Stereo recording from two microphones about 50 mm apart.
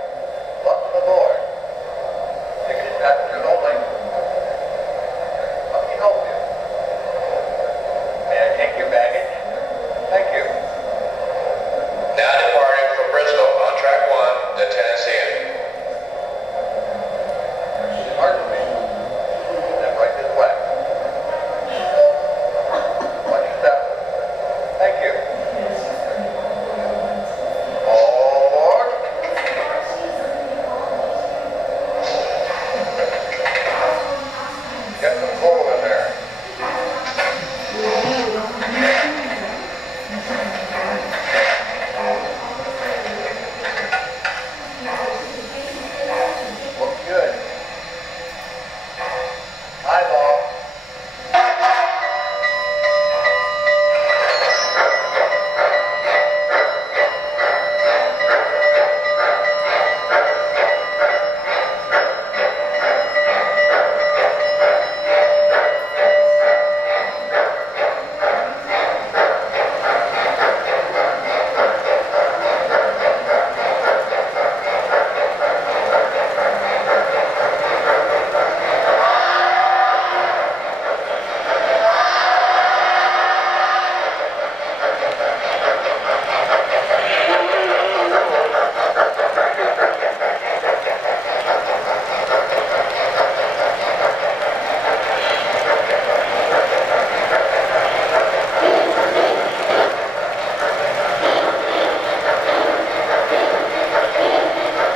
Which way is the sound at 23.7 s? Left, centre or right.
Centre.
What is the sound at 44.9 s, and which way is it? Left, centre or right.
Vehicle, centre.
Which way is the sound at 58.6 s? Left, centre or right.
Centre.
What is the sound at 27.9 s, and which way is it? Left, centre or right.
Music, centre.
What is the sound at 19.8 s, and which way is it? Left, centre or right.
Radio, centre.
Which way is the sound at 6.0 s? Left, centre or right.
Centre.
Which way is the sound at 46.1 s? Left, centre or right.
Centre.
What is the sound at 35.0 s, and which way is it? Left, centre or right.
Music, centre.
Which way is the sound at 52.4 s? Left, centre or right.
Centre.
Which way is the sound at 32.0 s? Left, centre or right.
Centre.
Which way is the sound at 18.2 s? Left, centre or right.
Centre.